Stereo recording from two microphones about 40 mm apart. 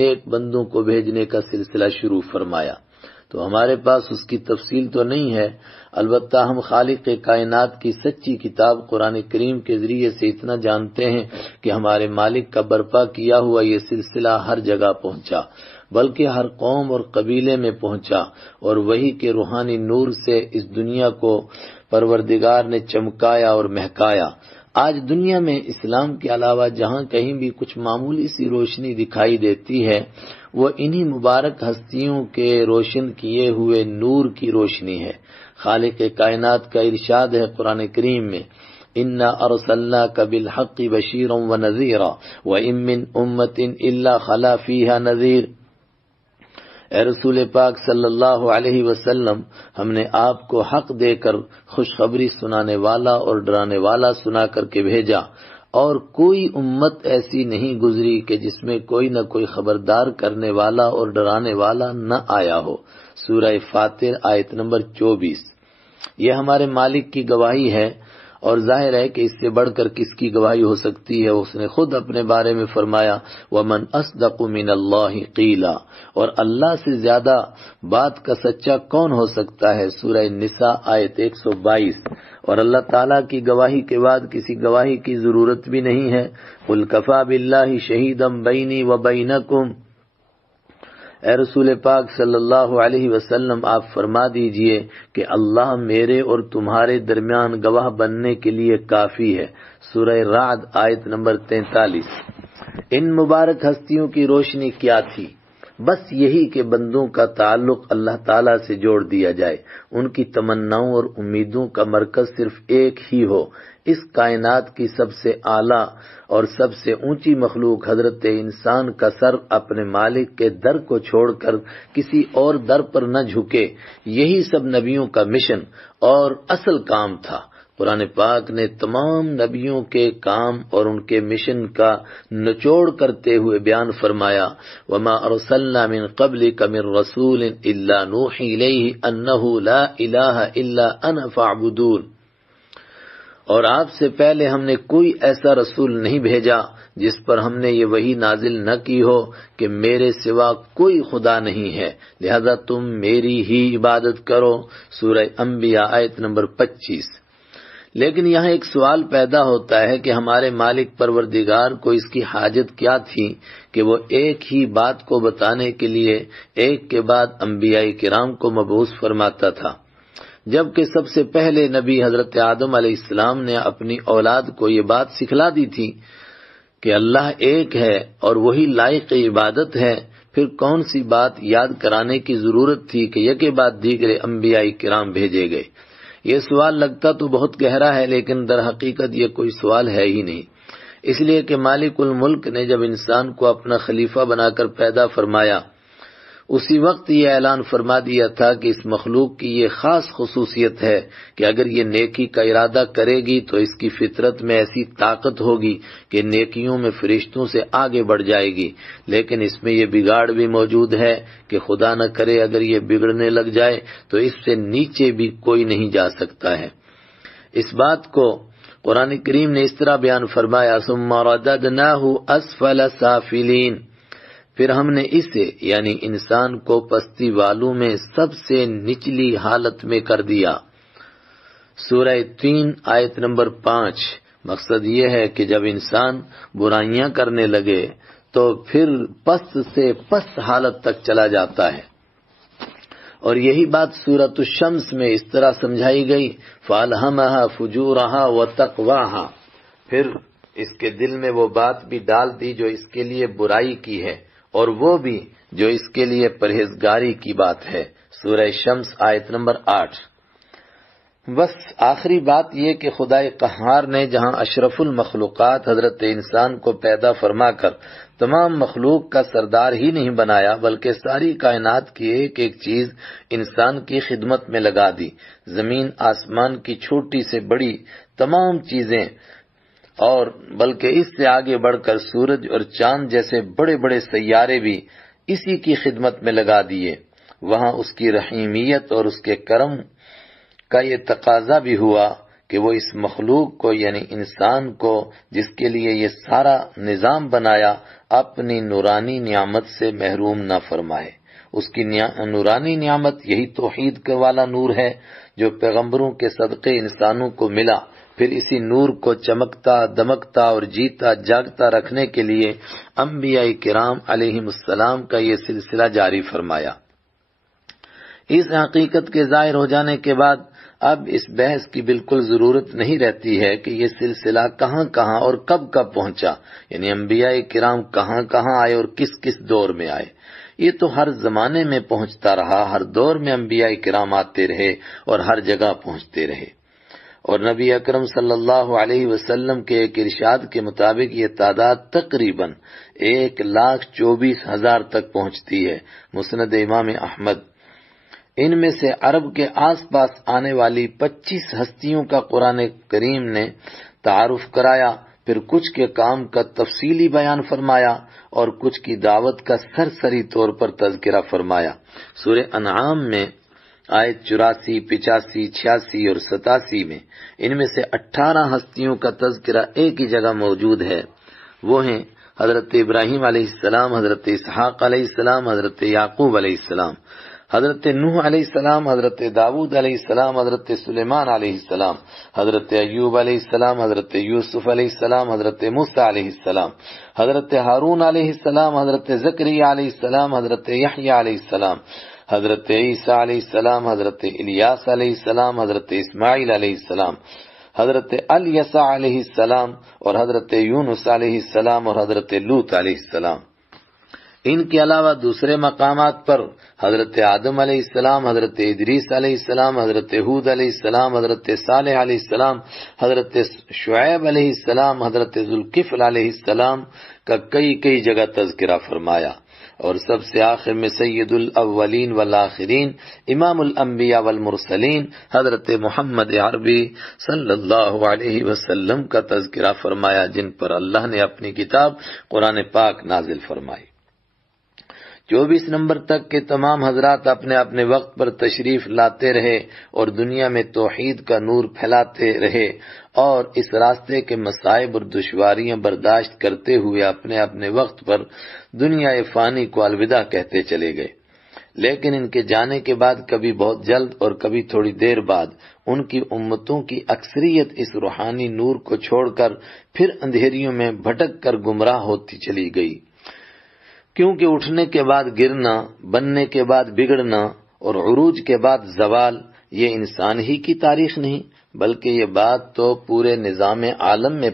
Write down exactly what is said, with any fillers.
एक बंदों को भेजने का सिलसिला शुरू फरमाया। तो हमारे पास उसकी तफसील तो नहीं है, अलबत्ता हम खालिक कायनात की सच्ची किताब कुरान करीम के जरिए से इतना जानते हैं कि हमारे मालिक का बर्पा किया हुआ ये सिलसिला हर जगह पहुंचा, बल्कि हर कौम और कबीले में पहुंचा, और वही के रूहानी नूर से इस दुनिया को परवरदिगार ने चमकाया और महकाया। आज दुनिया में इस्लाम के अलावा जहाँ कहीं भी कुछ मामूली सी रोशनी दिखाई देती है, वो इन्हीं मुबारक हस्तियों के रोशन किए हुए नूर की रोशनी है। खालिक कायनात का इरशाद है कुरान करीम में, इन्ना अरसलनाका बिलहक्कि बशीरन व नज़ीरा व इन मिन उम्मतिन इल्ला खला फीहा नज़ीर। ए रसूल पाक सल्लल्लाहु अलैहि वसल्लम, हमने आपको हक देकर खुशखबरी सुनाने वाला और डराने वाला सुना करके भेजा, और कोई उम्मत ऐसी नहीं गुजरी कि जिसमें कोई न कोई खबरदार करने वाला और डराने वाला न आया हो। सूरह फातिर आयत नंबर चौबीस। यह हमारे मालिक की गवाही है, और जाहिर है कि इससे बढ़कर किसकी गवाही हो सकती है। उसने खुद अपने बारे में फरमाया, वमन अस्दक़ु मिनल्लाहि क़ीला, और अल्लाह से ज्यादा बात का सच्चा कौन हो सकता है। सूरह निसा आयत एक सौ बाईस। और अल्लाह ताला की गवाही के बाद किसी गवाही की जरूरत भी नहीं है। कुल कफा बिल्लाहि शहीदम बैनी व बैनकुम। ए रसूल पाक सल्लल्लाहु अलैहि वसल्लम, आप फरमा दीजिए कि अल्लाह मेरे और तुम्हारे दरमियान गवाह बनने के लिए काफी है। सूरह राद आयत नंबर तैंतालीस। इन मुबारक हस्तियों की रोशनी क्या थी? बस यही कि बंदों का ताल्लुक अल्लाह ताला से जोड़ दिया जाए, उनकी तमन्नाओं और उम्मीदों का मरकज सिर्फ एक ही हो। इस कायनात की सबसे आला और सबसे ऊंची मखलूक हजरत इंसान का सर अपने मालिक के दर को छोड़कर किसी और दर पर न झुके, यही सब नबियों का मिशन और असल काम था। कुरान पाक ने तमाम नबियों के काम और उनके मिशन का निचोड़ करते हुए बयान फरमाया, वमा अरसलना मिन क़ब्लिका मिन रसूलिन इल्ला नूही इलैहि अन्नहु ला इलाहा इल्ला अना फ़अबुदून। और आपसे पहले हमने कोई ऐसा रसूल नहीं भेजा जिस पर हमने ये वही नाजिल न की हो कि मेरे सिवा कोई खुदा नहीं है, लिहाजा तुम मेरी ही इबादत करो। सूरह अंबिया आयत नंबर पच्चीस। लेकिन यहाँ एक सवाल पैदा होता है कि हमारे मालिक परवरदिगार को इसकी हाजत क्या थी कि वो एक ही बात को बताने के लिए एक के बाद अंबियाए किराम को मबऊस फरमाता था, जबकि सबसे पहले नबी हजरत आदम अलैहिस्सलाम ने अपनी औलाद को ये बात सिखला दी थी कि अल्लाह एक है और वही लायक इबादत है। फिर कौन सी बात याद कराने की जरूरत थी कि यके बाद दीगरे अंबियाए किराम भेजे गए। ये सवाल लगता तो बहुत गहरा है, लेकिन दर हकीकत ये कोई सवाल है ही नहीं, इसलिए कि मालिकुल मुल्क ने जब इंसान को अपना खलीफा बनाकर पैदा फरमाया, उसी वक्त ये ऐलान फरमा दिया था कि इस मखलूक की ये खास खुसूसियत है कि अगर ये नेकी का इरादा करेगी तो इसकी फितरत में ऐसी ताकत होगी कि नेकियों में फरिश्तों से आगे बढ़ जाएगी। लेकिन इसमें ये बिगाड़ भी मौजूद है कि खुदा न करे अगर ये बिगड़ने लग जाए तो इससे नीचे भी कोई नहीं जा सकता है। इस बात को कुरान करीम ने इस तरह बयान फरमाया, सुम्मा रददनाहु अस्फल साफिलीन, फिर हमने इसे यानी इंसान को पस्ती वालों में सबसे निचली हालत में कर दिया। सूरह तीन आयत नंबर पाँच। मकसद ये है कि जब इंसान बुराइयां करने लगे तो फिर पस्त से पस्त हालत तक चला जाता है, और यही बात सूरत शम्स में इस तरह समझाई गई, फालहमहा फुजूरहा व तक़वाहा। फिर इसके दिल में वो बात भी डाल दी जो इसके लिए बुराई की है, और वो भी जो इसके लिए परहेजगारी की बात है। सूरह शम्स आयत नंबर आठ। बस आखिरी बात ये कि खुदाए कहार ने जहां अशरफुल मखलूकात हजरत इंसान को पैदा फरमाकर तमाम मखलूक का सरदार ही नहीं बनाया, बल्कि सारी कायनात की एक एक चीज इंसान की खिदमत में लगा दी। जमीन आसमान की छोटी से बड़ी तमाम चीजें, और बल्कि इससे आगे बढ़कर सूरज और चांद जैसे बड़े बड़े सैयारे भी इसी की खिदमत में लगा दिए। वहां उसकी रहीमियत और उसके करम का ये तकाजा भी हुआ कि वो इस मखलूक को यानी इंसान को, जिसके लिए ये सारा निजाम बनाया, अपनी नूरानी नियामत से महरूम न फरमाए। उसकी नूरानी नियामत यही तौहीद के वाला नूर है जो पैगंबरों के सदक़े इंसानों को मिला। फिर इसी नूर को चमकता दमकता और जीता जागता रखने के लिए अंबिया किराम अलैहिमुस्सलाम का ये सिलसिला जारी फरमाया। इस हकीकत के जाहिर हो जाने के बाद अब इस बहस की बिल्कुल जरूरत नहीं रहती है कि ये सिलसिला कहां कहां और कब कब पहुंचा, यानी अंबिया किराम कहां कहां आए और किस किस दौर में आए। ये तो हर जमाने में पहुंचता रहा, हर दौर में अंबिया किराम आते रहे और हर जगह पहुंचते रहे। और नबी अकरम सल्लल्लाहु अलैहि वसल्लम के एक इरशाद के मुताबिक ये तादाद तकरीबन एक लाख चौबीस हजार तक पहुंचती है। मुस्नद इमाम अहमद। इनमें से अरब के आसपास आने वाली पच्चीस हस्तियों का कुरान करीम ने तारुफ कराया, फिर कुछ के काम का तफसीली बयान फरमाया और कुछ की दावत का सरसरी तौर पर तज़किरा फरमाया। सूरह अनआम में आयत चौरासी, पिचासी, छियासी और सतासी में इनमें से अठारह हस्तियों का तज़किरा एक ही जगह मौजूद है। वो हैं हजरत इब्राहीम अलैहिस्सलाम, हजरत इसहाक अलैहिस्सलाम, हजरत याकूब अलैहिस्सलाम, हजरत नूह अलैहिस्सलाम, हजरत दाऊद अलैहिस्सलाम, हजरत सुलेमान अलैहिस्सलाम, हजरत अय्यूब अलैहिस्सलाम, हजरत यूसुफ अलैहिस्सलाम, हजरत मूसा अलैहिस्सलाम, हजरत हारून अलैहिस्सलाम, हजरत ज़करिया अलैहिस्सलाम, हजरत यहया अलैहिस्सलाम, हजरत ईसा अलैहिस्सलाम, हजरत इलियास अलैहिस्सलाम, हजरत इस्माइल अलैहिस्सलाम, हजरत अल-यसा अलैहिस्सलाम और हजरत यूनुस अलैहिस्सलाम और हजरत लूत अलैहिस्सलाम। इनके अलावा दूसरे मकामात पर हजरत आदम अलैहिस्सलाम, हजरत इदरीस अलैहिस्सलाम, हजरत हूद अलैहिस्सलाम, हजरत सालेह अलैहिस्सलाम, हजरत शुएब अलैहिस्सलाम, हजरत जुल्किफ्ल अलैहिस्सलाम का कई कई जगह तज़किरा फरमाया। और सबसे आखिर में सैयदुल अव्वलीन वल आखिरीन, इमामुल अंबिया वल मुरसलीन, हजरत मोहम्मद अरबी सल्लल्लाहु अलैहि वसल्लम का तज़किरा फरमाया, जिन पर अल्लाह ने अपनी किताब कुरान पाक नाजिल फरमाई। चौबीस नंबर तक के तमाम हजरात अपने अपने वक्त पर तशरीफ लाते रहे और दुनिया में तौहीद का नूर फैलाते रहे और इस रास्ते के मसाइब और दुश्वारियां बर्दाश्त करते हुए अपने अपने वक्त पर दुनिया फानी को अलविदा कहते चले गए। लेकिन इनके जाने के बाद कभी बहुत जल्द और कभी थोड़ी देर बाद उनकी उम्मतों की अक्सरियत इस रूहानी नूर को छोड़कर फिर अंधेरियों में भटक कर गुमराह होती चली गई, क्योंकि उठने के बाद गिरना, बनने के बाद बिगड़ना और उरूज के बाद जवाल ये इंसान ही की तारीख नहीं, बल्कि ये बात तो पूरे निजाम आलम में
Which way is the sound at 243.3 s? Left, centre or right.
Centre.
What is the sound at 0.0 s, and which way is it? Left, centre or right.
Speech, centre.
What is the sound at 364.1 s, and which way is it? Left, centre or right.
Speech, right.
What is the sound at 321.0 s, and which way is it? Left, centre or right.
Speech, centre.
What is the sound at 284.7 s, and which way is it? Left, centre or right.
A man's voice, centre.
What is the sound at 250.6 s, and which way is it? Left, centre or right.
A man's voice, right.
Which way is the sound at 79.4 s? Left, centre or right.
Centre.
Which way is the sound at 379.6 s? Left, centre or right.
Centre.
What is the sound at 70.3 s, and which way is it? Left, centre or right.
A man's voice, centre.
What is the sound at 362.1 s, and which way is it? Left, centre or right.
Speech, centre.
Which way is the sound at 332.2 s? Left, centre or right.
Centre.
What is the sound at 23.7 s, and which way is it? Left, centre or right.
A man's voice, centre.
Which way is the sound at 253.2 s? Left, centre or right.
Centre.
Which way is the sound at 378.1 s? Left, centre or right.
Centre.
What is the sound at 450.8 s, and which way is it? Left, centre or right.
A man's voice, centre.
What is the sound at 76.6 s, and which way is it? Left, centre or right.
A man's voice, centre.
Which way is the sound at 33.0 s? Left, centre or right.
Right.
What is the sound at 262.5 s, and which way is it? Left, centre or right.
A man's voice, centre.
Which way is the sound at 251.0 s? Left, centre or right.
Centre.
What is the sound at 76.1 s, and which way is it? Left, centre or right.
Speech, right.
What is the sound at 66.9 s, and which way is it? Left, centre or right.
A man's voice, centre.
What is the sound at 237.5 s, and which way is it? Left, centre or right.
A man's voice, centre.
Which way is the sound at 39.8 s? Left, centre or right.
Centre.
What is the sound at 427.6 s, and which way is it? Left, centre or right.
A man's voice, centre.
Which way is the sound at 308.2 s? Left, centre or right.
Centre.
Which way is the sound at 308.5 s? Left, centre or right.
Centre.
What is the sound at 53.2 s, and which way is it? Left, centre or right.
A man's voice, centre.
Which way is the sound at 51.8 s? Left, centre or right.
Centre.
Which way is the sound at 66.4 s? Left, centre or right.
Right.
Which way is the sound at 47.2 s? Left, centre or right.
Centre.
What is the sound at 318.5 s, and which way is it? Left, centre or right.
Speech, centre.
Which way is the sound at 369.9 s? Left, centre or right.
Centre.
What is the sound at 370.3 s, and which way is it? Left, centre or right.
A man's voice, centre.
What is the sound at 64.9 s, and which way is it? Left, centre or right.
Speech, right.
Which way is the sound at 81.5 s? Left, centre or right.
Centre.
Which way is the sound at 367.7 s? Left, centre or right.
Centre.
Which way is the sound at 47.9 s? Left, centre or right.
Centre.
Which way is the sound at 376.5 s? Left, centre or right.
Right.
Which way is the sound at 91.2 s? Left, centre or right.
Centre.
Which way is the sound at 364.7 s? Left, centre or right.
Centre.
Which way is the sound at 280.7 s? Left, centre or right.
Centre.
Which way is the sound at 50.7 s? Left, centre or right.
Centre.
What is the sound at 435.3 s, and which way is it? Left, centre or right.
A man's voice, centre.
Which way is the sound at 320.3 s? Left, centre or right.
Centre.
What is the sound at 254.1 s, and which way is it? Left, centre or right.
A man's voice, centre.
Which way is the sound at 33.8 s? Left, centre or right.
Centre.